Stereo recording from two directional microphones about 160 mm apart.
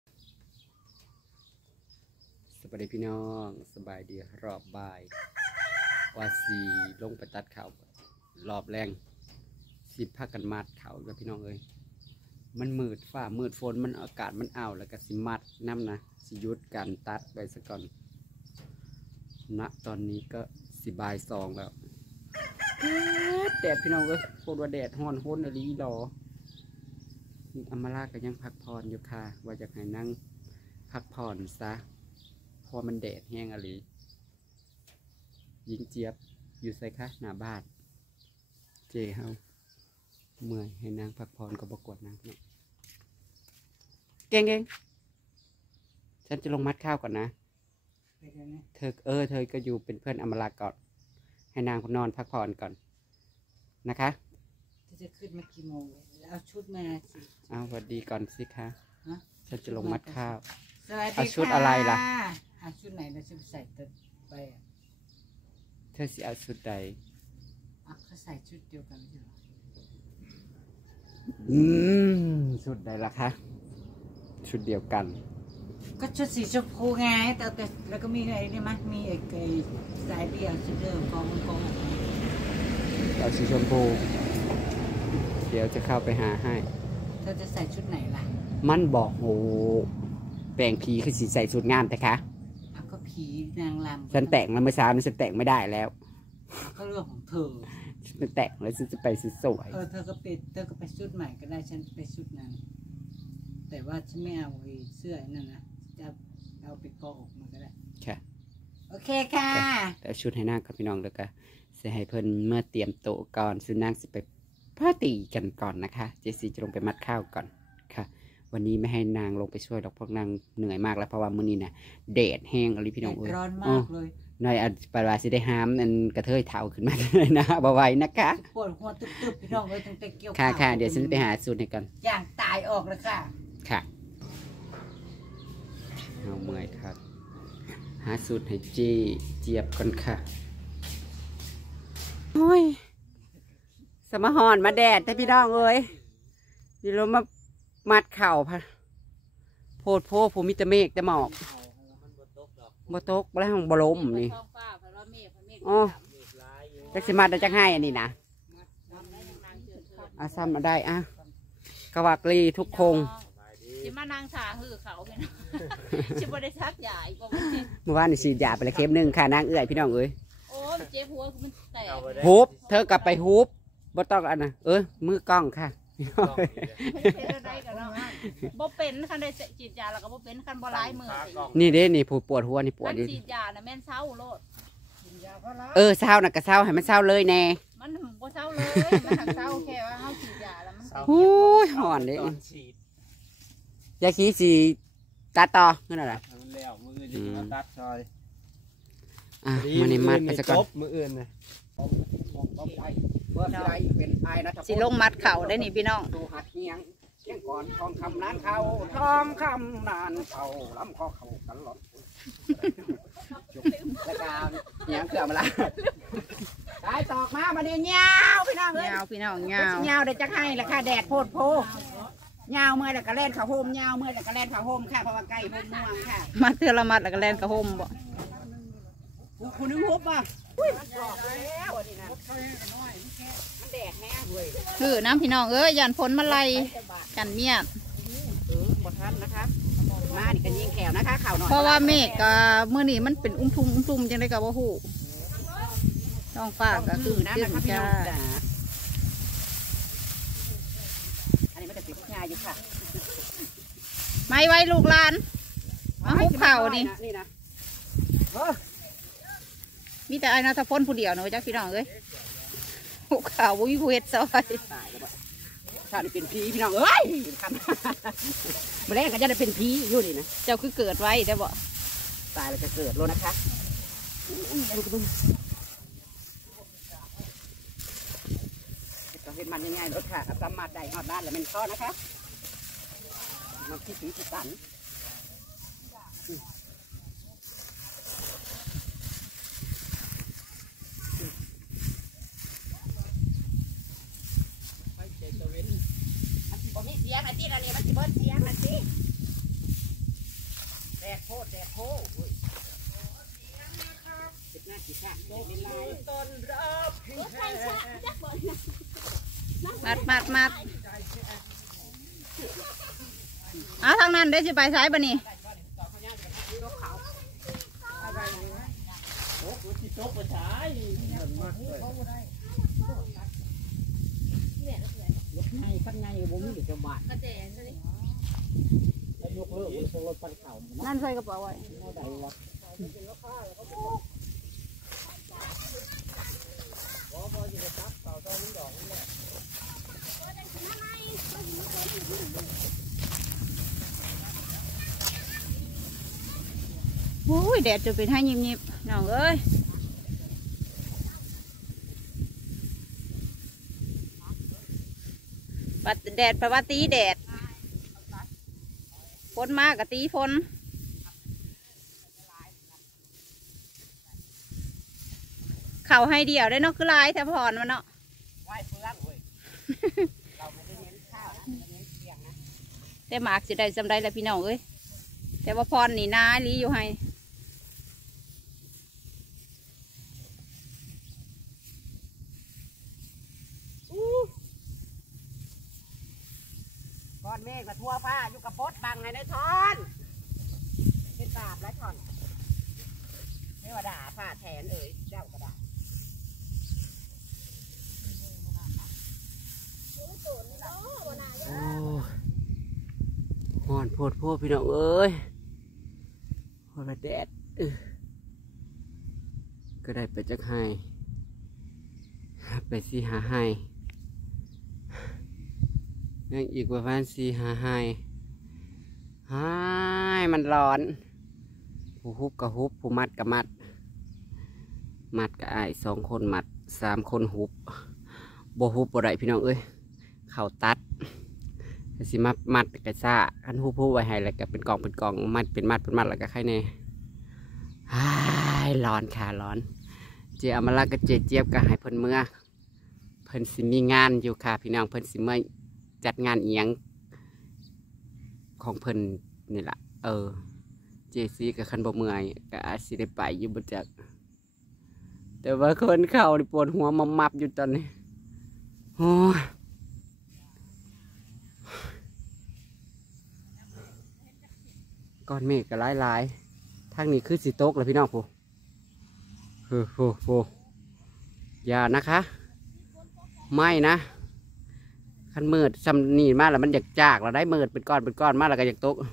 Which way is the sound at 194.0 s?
15° left (ahead or behind).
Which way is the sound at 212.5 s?
Centre (ahead or behind).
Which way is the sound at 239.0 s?
5° right (ahead or behind).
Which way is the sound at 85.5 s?
10° left (ahead or behind).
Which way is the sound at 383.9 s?
40° right (ahead or behind).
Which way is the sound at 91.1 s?
15° left (ahead or behind).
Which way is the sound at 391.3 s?
15° left (ahead or behind).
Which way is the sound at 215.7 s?
5° left (ahead or behind).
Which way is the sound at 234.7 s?
Centre (ahead or behind).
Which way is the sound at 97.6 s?
10° left (ahead or behind).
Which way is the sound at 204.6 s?
Centre (ahead or behind).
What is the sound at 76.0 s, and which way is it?
Speech, centre (ahead or behind).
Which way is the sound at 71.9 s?
15° left (ahead or behind).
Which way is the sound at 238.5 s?
25° right (ahead or behind).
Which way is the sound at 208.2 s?
10° right (ahead or behind).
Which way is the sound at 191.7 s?
Centre (ahead or behind).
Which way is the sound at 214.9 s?
5° right (ahead or behind).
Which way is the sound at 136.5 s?
Centre (ahead or behind).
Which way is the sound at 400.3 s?
40° right (ahead or behind).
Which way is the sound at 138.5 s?
Centre (ahead or behind).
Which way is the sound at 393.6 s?
10° left (ahead or behind).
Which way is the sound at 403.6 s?
5° left (ahead or behind).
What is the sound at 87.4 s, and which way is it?
A woman's voice, 10° right (ahead or behind).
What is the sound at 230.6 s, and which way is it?
Speech, centre (ahead or behind).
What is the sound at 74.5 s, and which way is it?
Speech, 10° left (ahead or behind).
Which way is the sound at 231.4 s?
Centre (ahead or behind).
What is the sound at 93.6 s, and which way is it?
Speech, centre (ahead or behind).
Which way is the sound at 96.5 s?
10° left (ahead or behind).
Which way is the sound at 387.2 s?
15° left (ahead or behind).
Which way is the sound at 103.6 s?
5° right (ahead or behind).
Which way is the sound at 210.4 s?
20° right (ahead or behind).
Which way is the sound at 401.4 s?
25° right (ahead or behind).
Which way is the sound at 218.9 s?
5° left (ahead or behind).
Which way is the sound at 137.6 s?
10° left (ahead or behind).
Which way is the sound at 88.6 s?
10° left (ahead or behind).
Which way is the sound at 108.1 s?
5° left (ahead or behind).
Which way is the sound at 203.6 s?
15° right (ahead or behind).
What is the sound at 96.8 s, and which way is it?
Speech, 5° right (ahead or behind).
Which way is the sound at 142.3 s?
Centre (ahead or behind).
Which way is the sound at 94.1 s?
10° left (ahead or behind).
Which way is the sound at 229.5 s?
60° right (ahead or behind).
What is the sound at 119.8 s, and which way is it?
Speech, 5° left (ahead or behind).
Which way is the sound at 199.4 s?
Centre (ahead or behind).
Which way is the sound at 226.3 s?
5° right (ahead or behind).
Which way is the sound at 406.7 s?
20° left (ahead or behind).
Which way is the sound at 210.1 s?
5° right (ahead or behind).